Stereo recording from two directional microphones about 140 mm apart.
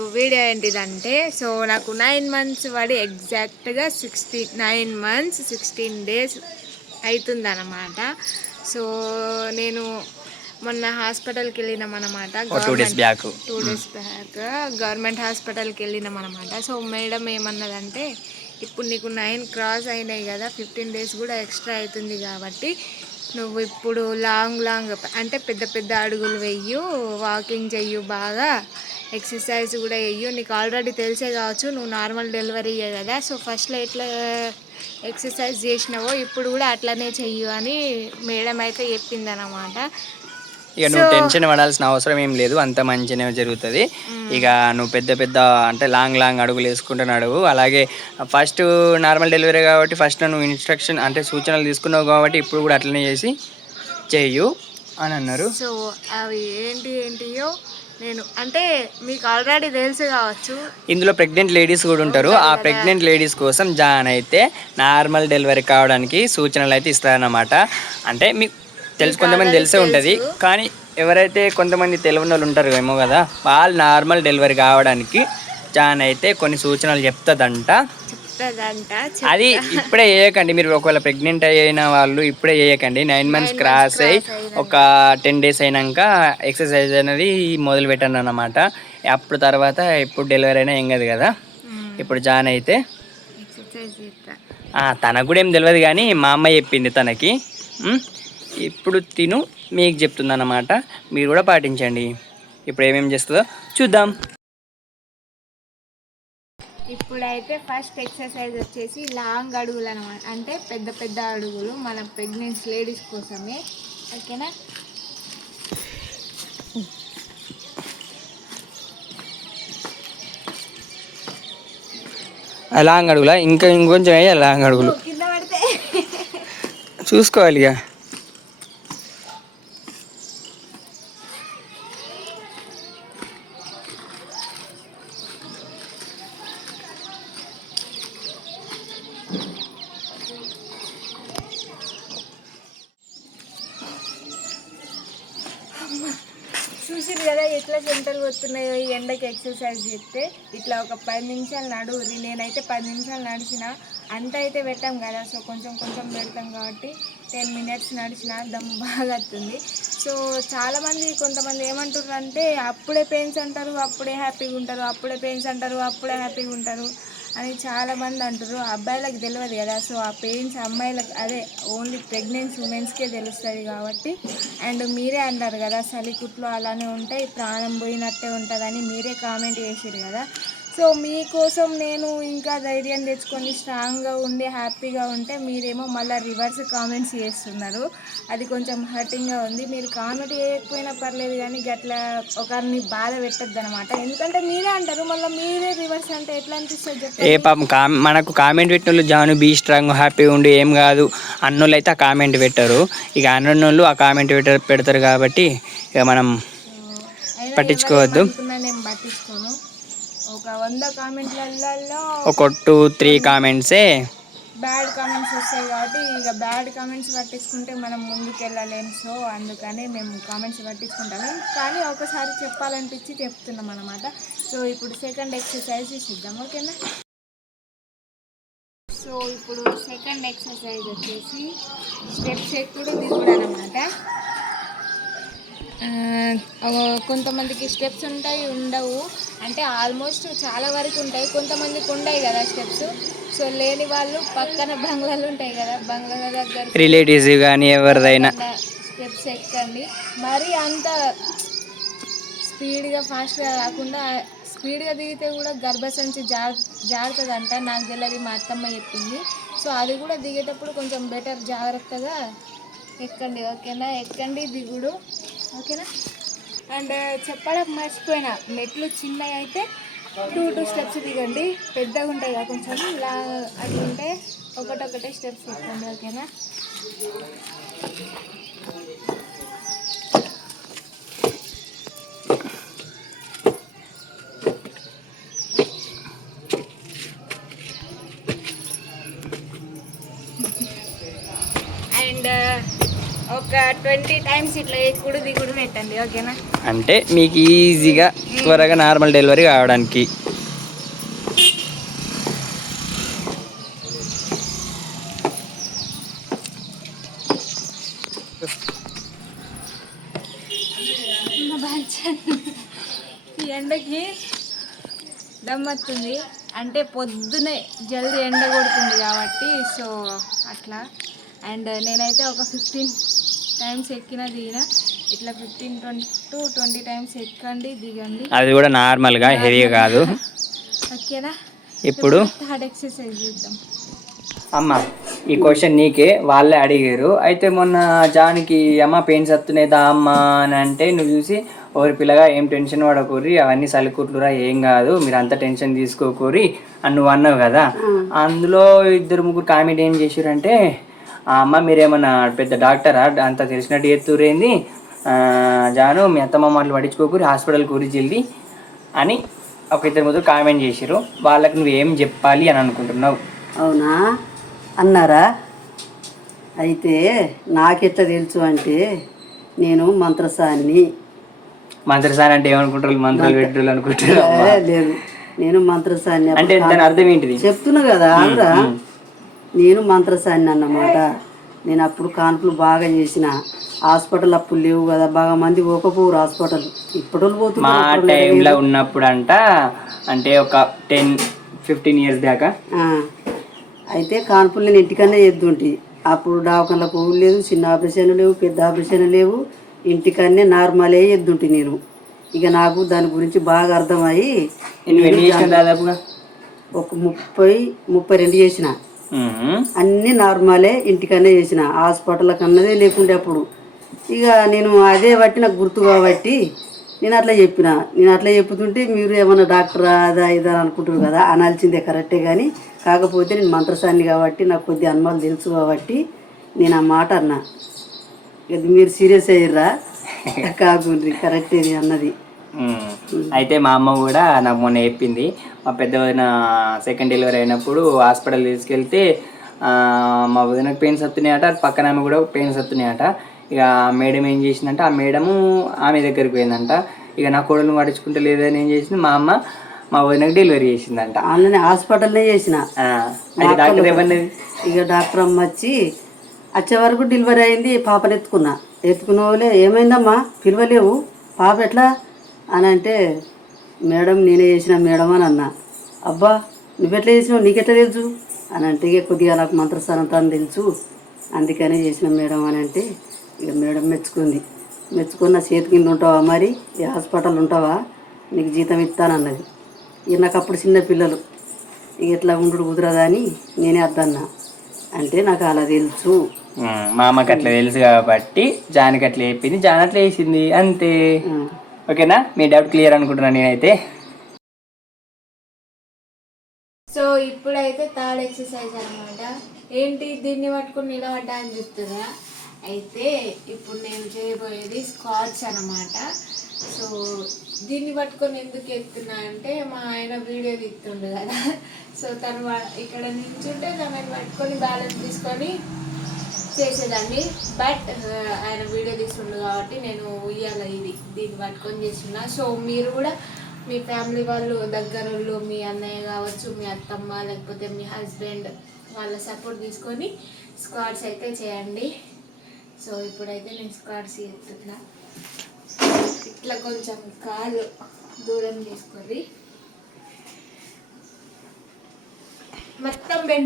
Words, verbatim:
Video ఏంటిదంటే, so నాకు nine months పడి ఎగ్జాక్ట్గా sixty nine months sixteen days అవుతుందన్నమాట. సో నేను మొన్న హాస్పిటల్కి వెళ్ళినాం అనమాట, two days back two days back government హాస్పిటల్కి వెళ్ళినాం అనమాట. సో మేడం ఏమన్నదంటే, ఇప్పుడు నీకు నైన్ క్రాస్ అయినాయి కదా, ఫిఫ్టీన్ డేస్ కూడా ఎక్స్ట్రా అవుతుంది కాబట్టి నువ్వు ఇప్పుడు లాంగ్ లాంగ్ అంటే పెద్ద పెద్ద అడుగులు వెయ్యు, వాకింగ్ చెయ్యు, బాగా ఎక్సర్సైజ్ కూడా వెయ్యు. నీకు ఆల్రెడీ తెలిసే కావచ్చు, నువ్వు నార్మల్ డెలివరీ కదా, సో ఫస్ట్లో ఎట్లా ఎక్సర్సైజ్ చేసినావో ఇప్పుడు కూడా అట్లనే చెయ్యు అని మేడం అయితే చెప్పిందనమాట. ఇక నువ్వు టెన్షన్ పడాల్సిన అవసరం ఏం లేదు, అంత మంచిగా జరుగుతుంది. ఇక నువ్వు పెద్ద పెద్ద అంటే లాంగ్ లాంగ్ అడుగులు వేసుకుంటూ నడువు. అలాగే ఫస్ట్ నార్మల్ డెలివరీ కాబట్టి ఫస్ట్ నువ్వు ఇన్స్ట్రక్షన్ అంటే సూచనలు తీసుకున్నావు కాబట్టి ఇప్పుడు కూడా అట్లనే చేసి చెయ్యు అని అన్నారు. సో అవి ఏంటి ఏంటియో నేను అంటే మీకు ఆల్రెడీ తెలుసు కావచ్చు, ఇందులో ప్రెగ్నెంట్ లేడీస్ కూడా ఉంటారు. ఆ ప్రెగ్నెంట్ లేడీస్ కోసం జాన్ అయితే నార్మల్ డెలివరీ కావడానికి సూచనలు అయితే ఇస్తారన్నమాట. అంటే మీకు తెలుసు, కొంతమంది తెలిసే ఉంటుంది, కానీ ఎవరైతే కొంతమంది తెలియని వాళ్ళు ఉంటారు ఏమో కదా, వాళ్ళు నార్మల్ డెలివరీ కావడానికి జాన్ అయితే కొన్ని సూచనలు చెప్తుందంట. అది ఇప్పుడే చేయకండి మీరు, ఒకవేళ ప్రెగ్నెంట్ అయిన వాళ్ళు ఇప్పుడే చేయకండి. నైన్ మంత్స్ క్రాస్ అయ్యి ఒక టెన్ డేస్ అయినాక ఎక్సర్సైజ్ అనేది మొదలు పెట్టండి అన్నమాట. అప్పుడు తర్వాత ఎప్పుడు డెలివరీ అయినా ఏం కాదు కదా. ఇప్పుడు జాన్ అయితే తనకు కూడా ఏం తెలియదు, కానీ మా అమ్మ చెప్పింది తనకి. ఇప్పుడు తిను మీకు చెప్తుంది అన్నమాట, మీరు కూడా పాటించండి. ఇప్పుడు ఏమేమి చేస్తుందో చూద్దాం. ఇప్పుడైతే ఫస్ట్ ఎక్సర్సైజ్ వచ్చేసి లాంగ్ అడుగులు అనమాట, అంటే పెద్ద పెద్ద అడుగులు మన ప్రెగ్నెన్సీ లేడీస్ కోసమే, ఓకేనా. లాంగ్ అడుగులా, ఇంకా ఇంకొంచెం వేయాలి లాంగ్ అడుగులు, కింద పడితే చూసుకోవాలి. ఇక చూసిరు కదా ఎట్లా చెమటలు వస్తున్నాయో ఈ ఎండకి ఎక్సర్సైజ్ చేస్తే. ఇట్లా ఒక పది నిమిషాలు నడువురి, నేనైతే పది నిమిషాలు నడిచిన, అంత అయితే పెట్టాం కదా, సో కొంచెం కొంచెం పెడతాం కాబట్టి టెన్ మినిట్స్ నడిచిన దమ్ బాగా వస్తుంది. సో చాలామంది కొంతమంది ఏమంటారు అంటే, అప్పుడే పెయిన్స్ అంటారు, అప్పుడే హ్యాపీగా ఉంటారు, అప్పుడే పెయిన్స్ అంటారు, అప్పుడే హ్యాపీగా ఉంటారు అని చాలామంది అంటారు. అబ్బాయిలకు తెలియదు కదా, సో ఆ పెయిన్స్ అమ్మాయిలకు అదే ఓన్లీ ప్రెగ్నెన్సీ ఉమెన్స్కే తెలుస్తుంది కాబట్టి. అండ్ మీరే అన్నారు కదా చలికుట్లు అలానే ఉంటాయి, ప్రాణం పోయినట్టే ఉంటుందని మీరే కామెంట్ చేసారు కదా. సో మీకోసం నేను ఇంకా ధైర్యం తెచ్చుకొని స్ట్రాంగ్గా ఉండి హ్యాపీగా ఉంటే మీరేమో మళ్ళీ రివర్స్ కామెంట్స్ చేస్తున్నారు. అది కొంచెం హర్టింగ్గా ఉంది. మీరు కామెంట్ చేయకపోయినా పర్లేదు, కానీ గట్లా ఒకరిని బాధ పెట్టద్దు అనమాట. ఎందుకంటే మీరే అంటారు, మళ్ళీ మీరే రివర్స్ అంటే ఎట్లా అనిపిస్తుంది చెప్పండి. ఏ పాపం కా మనకు కామెంట్ పెట్టిన వాళ్ళు జాను బీ స్ట్రాంగ్ హ్యాపీగా ఉండి ఏం కాదు అన్నోళ్ళు అయితే ఆ కామెంట్ పెట్టారు. ఇక అన్నోళ్ళు ఆ కామెంట్ పెట్టారు పెడతారు కాబట్టి ఇక మనం పట్టించుకోవద్దు. నేను పట్టించుకోను. ఒక వంద కామెంట్లలో ఒక టూ త్రీ కామెంట్సే బ్యాడ్ కామెంట్స్ వస్తాయి కాబట్టి ఇక బ్యాడ్ కామెంట్స్ పట్టించుకుంటే మనం ముందుకు వెళ్ళలేము. సో అందుకని మేము కామెంట్స్ పట్టించుకుంటాము, కానీ ఒకసారి చెప్పాలనిపించి చెప్తున్నాం అన్నమాట. సో ఇప్పుడు సెకండ్ ఎక్సర్సైజ్ చేద్దాం, ఓకేనా. సో ఇప్పుడు సెకండ్ ఎక్సర్సైజ్ వచ్చేసి స్టెప్స్ ఎక్కుడు దిగుడు అనమాట. కొంతమందికి స్టెప్స్ ఉంటాయి, ఉండవు, అంటే ఆల్మోస్ట్ చాలా వరకు ఉంటాయి, కొంతమందికి ఉండవు కదా స్టెప్స్. సో లేని వాళ్ళు పక్కన బంగ్లాలు ఉంటాయి కదా, బంగ్లాల దగ్గర రిలేటివ్స్ కానీ ఎవరిదైనా స్టెప్స్ ఎక్కండి. మరి అంత స్పీడ్గా ఫాస్ట్గా కాకుండా స్పీడ్గా దిగితే కూడా గర్భసంచి జా జారుతుందంట, నాకు తెలియదు, మా అత్తమ్మ చెప్పింది. సో అది కూడా దిగేటప్పుడు కొంచెం బెటర్ జాగ్రత్తగా ఎక్కండి, ఓకేనా. ఎక్కండి దిగుడు, ఓకేనా. అండ్ చెప్పడం మర్చిపోయినా, మెట్లు చిన్నవి అయితే టూ టూ స్టెప్స్ దిగండి, పెద్దగా ఉంటాయి కదా కొంచెం ఇలా అట్లుంటే ఒకటొకటే స్టెప్స్ ఎక్కండి, ఓకేనా. అండ్ ఒక ట్వంటీ టైమ్స్ ఇట్లా ఎక్కుడు దిగుడు పెట్టండి, ఓకేనా? అంటే మీకు ఈజీగా త్వరగా నార్మల్ డెలివరీ కావడానికి. ఈ ఎండకి దమ్మత్తుంది, అంటే పొద్దునే జల్దీ ఎండ కొడుతుంది కాబట్టి సో అట్లా. అండ్ నేనైతే ఒక ఫిఫ్టీన్ టైమ్స్ ఎక్కిన దిగిన, ఇట్లా fifteen twenty to twenty times ఎక్కండి దిగండి, అది కూడా నార్మల్గా హెవీగా కాదు, ఓకేనా? ఇప్పుడు థర్డ్ ఎక్సర్సైజ్ చేద్దాం. అమ్మ ఈ క్వశ్చన్ నీకే, వాళ్ళే అడిగారు. అయితే మొన్న జానికి అమ్మ పెయిన్స్ వస్తున్నాయిదా అమ్మ అని అంటే నువ్వు చూసి ఓరి పిల్లగా ఏం టెన్షన్ పడకూరి, అవన్నీ సలికుట్లురా ఏం కాదు, మీరు అంత టెన్షన్ తీసుకోకూరి అని నువ్వు అన్నావు కదా. అందులో ఇద్దరు ముగ్గురు కామెంట్ ఏం చేసారంటే, అమ్మ మీరేమన్నా పెద్ద డాక్టరా అంత తెలిసినట్టు ఎత్తురేంది, జాను మీ అత్తమ్మ మాటలు పట్టించుకోకూరి హాస్పిటల్ కూరి జల్ది అని ఒక ఇద్దరు ముగ్గురు కామెంట్ చేసారు. వాళ్ళకి నువ్వేం చెప్పాలి అని అనుకుంటున్నావు? అవునా అన్నారా? అయితే నాకెట్లా తెలుసు అంటే నేను మంత్రసాన్ని. మంత్రసాని అంటే ఏమనుకుంటారు? మంత్రాలు పెట్టాలి అనుకుంటారు? లేదు, నేను మంత్రసాన్ని అంటే దాని అర్థం ఏంటిది చెప్తున్నా కదా. ఆంధ్రా నేను మంత్రసాన్ని అన్నమాట. నేను అప్పుడు కాన్పులు బాగా చేసిన, హాస్పిటల్ అప్పుడు లేవు కదా, బాగా మంది పోకపోరు హాస్పిటల్. ఇప్పుడు మా టైంలో ఉన్నప్పుడు అంట, అంటే ఒక టెన్ ఫిఫ్టీన్ ఇయర్స్ దాకా అయితే కాన్పులు నేను ఇంటికన్నా చేద్దుంటి. అప్పుడు డాక్టర్లకు ఊరు లేదు, చిన్న ఆపరేషన్లు లేవు, పెద్ద ఆపరేషన్లు లేవు, ఇంటికన్నే నార్మలే చేద్దుంటి నేను. ఇక నాకు దాని గురించి బాగా అర్థమయ్యి దాదాపుగా ఒక ముప్పై ముప్పై రెండు చేసిన, అన్నీ నార్మలే ఇంటికన్నా చేసిన, హాస్పిటల్ కన్నదే లేకుండే అప్పుడు. ఇక నేను అదే బట్టి నాకు గుర్తు కాబట్టి నేను అట్లా చెప్పిన. నేను అట్లా చెప్పుతుంటే మీరు ఏమన్నా డాక్టరా అదా ఇదా అనుకుంటారు కదా, అనాల్సిందే కరెక్టే. కానీ కాకపోతే నేను మంత్రసాన్ని కాబట్టి నాకు కొద్ది అనుమానాలు తెలుసు కాబట్టి నేను ఆ మాట అన్నా. ఇది మీరు సీరియస్ అయ్యారా కాకుండా కరెక్టే అన్నది. అయితే మా అమ్మ కూడా నాకు మొన్న చెప్పింది, మా పెద్ద వదిన సెకండ్ డెలివరీ అయినప్పుడు హాస్పిటల్ తీసుకెళ్తే మా వదినకు పెయిన్స్ వస్తున్నాయట, పక్కన ఆమె కూడా పెయిన్స్ వస్తున్నాయట. ఇక మేడం ఏం చేసిందంటే, ఆ మేడము ఆమె దగ్గరికి పోయిందంట. ఇక నా కోడలు పట్టించుకుంటే లేదని ఏం చేసింది, మా అమ్మ మా వదినకు డెలివరీ చేసిందంట. అందులోనే హాస్పిటల్నే చేసిన. డాక్టర్ ఏమన్నది, ఇక డాక్టర్ అమ్మ వచ్చి వచ్చే వరకు డెలివరీ అయింది, పాపను ఎత్తుకున్నా. ఎత్తుకున్న వాళ్ళే ఏమైందమ్మా పిలవలేవు, పాప ఎట్లా అని అంటే, మేడం నేనే చేసిన మేడం అని అన్నా. అబ్బా నువ్వెట్లా చేసినావు, నీకెట్లా తెలుసు అని అంటే, ఇక కొద్దిగా నాకు మంత్రస్థానంతో అని తెలుసు అందుకనే చేసిన మేడం అని అంటే, ఇక మేడం మెచ్చుకుంది. మెచ్చుకున్న చేతి కింద ఉంటావా మరి, ఈ హాస్పిటల్ ఉంటావా, నీకు జీతం ఇస్తానన్నది. ఇక నాకు అప్పుడు చిన్న పిల్లలు, ఇక ఎట్లా ఉండు కుదరదా అని నేనే అద్దన్నా. అంటే నాకు అలా తెలుసు, మా అమ్మకి అట్లా తెలుసు కాబట్టి జానికి అట్లా చెప్పింది, జాన్ అట్లా వేసింది అంతే. ఓకేనా, మీ డౌట్ క్లియర్ అనుకుంటున్నాను నేనైతే. సో ఇప్పుడైతే థర్డ్ ఎక్సర్సైజ్ అనమాట. ఏంటి దీన్ని పట్టుకుని నిలబడ్డా అని చెప్తున్నా. అయితే ఇప్పుడు నేను చేయబోయేది స్క్వాట్స్ అనమాట. సో దీన్ని పట్టుకొని ఎందుకు ఎత్తున్నా అంటే, మా ఆయన వీడియో తీస్తుండే కదా, సో తను ఇక్కడ నిల్చుంటే తనని పట్టుకొని బ్యాలెన్స్ తీసుకొని చేసేదాన్ని. బట్ ఆయన వీడియో తీస్తుండే కాబట్టి నేను ఇవాళ ఇది దీన్ని పట్టుకొని చేస్తున్నా. సో మీరు కూడా మీ ఫ్యామిలీ వాళ్ళు, దగ్గరలో మీ అన్నయ్య కావచ్చు, మీ అత్తమ్మ, లేకపోతే మీ హస్బెండ్ వాళ్ళ సపోర్ట్ తీసుకొని స్క్వాట్స్ అయితే చేయండి. సో ఇప్పుడైతే నేను స్క్వాట్స్ చేస్తున్నా. ఇట్లా కొంచెం కాళ్ళు దూరం చేసుకొని మొత్తం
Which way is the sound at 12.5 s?
Centre (ahead or behind).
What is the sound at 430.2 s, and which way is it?
A woman's voice, centre (ahead or behind).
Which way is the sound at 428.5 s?
10° left (ahead or behind).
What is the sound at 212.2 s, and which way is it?
Speech, centre (ahead or behind).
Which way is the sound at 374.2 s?
15° left (ahead or behind).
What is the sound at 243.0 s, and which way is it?
A woman's voice, 55° left (ahead or behind).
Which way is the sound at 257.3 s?
15° left (ahead or behind).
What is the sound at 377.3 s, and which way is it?
Speech, 15° left (ahead or behind).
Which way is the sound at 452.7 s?
5° right (ahead or behind).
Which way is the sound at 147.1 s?
15° left (ahead or behind).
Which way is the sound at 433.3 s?
10° right (ahead or behind).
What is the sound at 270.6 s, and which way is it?
A woman's voice, 30° left (ahead or behind).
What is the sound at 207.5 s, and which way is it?
Speech, 5° left (ahead or behind).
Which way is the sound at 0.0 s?
15° left (ahead or behind).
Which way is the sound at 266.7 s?
20° left (ahead or behind).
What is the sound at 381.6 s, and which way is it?
Speech, 15° left (ahead or behind).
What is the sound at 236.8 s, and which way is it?
A woman's voice, 50° left (ahead or behind).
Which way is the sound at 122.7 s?
10° right (ahead or behind).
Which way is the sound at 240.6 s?
60° left (ahead or behind).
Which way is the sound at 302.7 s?
40° left (ahead or behind).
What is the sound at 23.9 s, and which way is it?
A woman's voice, 20° left (ahead or behind).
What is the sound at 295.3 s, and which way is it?
Speech, 20° left (ahead or behind).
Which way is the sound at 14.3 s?
15° left (ahead or behind).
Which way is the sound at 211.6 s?
20° left (ahead or behind).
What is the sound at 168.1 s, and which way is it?
Speech, 25° left (ahead or behind).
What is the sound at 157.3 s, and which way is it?
Speech, 15° left (ahead or behind).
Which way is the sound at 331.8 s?
5° left (ahead or behind).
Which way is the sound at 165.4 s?
10° left (ahead or behind).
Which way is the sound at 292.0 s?
15° left (ahead or behind).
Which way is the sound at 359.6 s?
Centre (ahead or behind).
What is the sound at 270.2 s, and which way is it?
Speech, 45° left (ahead or behind).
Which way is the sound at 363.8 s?
15° left (ahead or behind).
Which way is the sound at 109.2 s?
30° left (ahead or behind).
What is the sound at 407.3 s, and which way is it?
Speech, 15° left (ahead or behind).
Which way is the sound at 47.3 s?
5° right (ahead or behind).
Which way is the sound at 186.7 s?
20° left (ahead or behind).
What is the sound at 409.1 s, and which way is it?
Music, 10° right (ahead or behind).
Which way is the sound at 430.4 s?
10° left (ahead or behind).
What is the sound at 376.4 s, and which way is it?
Speech, 10° right (ahead or behind).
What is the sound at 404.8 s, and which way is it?
Speech, centre (ahead or behind).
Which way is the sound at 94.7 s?
5° right (ahead or behind).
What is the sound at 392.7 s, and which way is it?
Speech, 15° left (ahead or behind).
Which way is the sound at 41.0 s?
Centre (ahead or behind).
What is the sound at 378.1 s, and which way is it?
Speech, 15° left (ahead or behind).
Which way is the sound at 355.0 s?
10° right (ahead or behind).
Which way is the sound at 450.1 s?
10° right (ahead or behind).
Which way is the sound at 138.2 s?
50° left (ahead or behind).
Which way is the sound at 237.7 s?
15° left (ahead or behind).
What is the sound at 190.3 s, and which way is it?
Speech, 25° left (ahead or behind).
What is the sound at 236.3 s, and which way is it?
Speech, 90° left.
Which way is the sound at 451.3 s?
10° left (ahead or behind).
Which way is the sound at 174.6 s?
20° left (ahead or behind).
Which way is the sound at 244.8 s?
10° left (ahead or behind).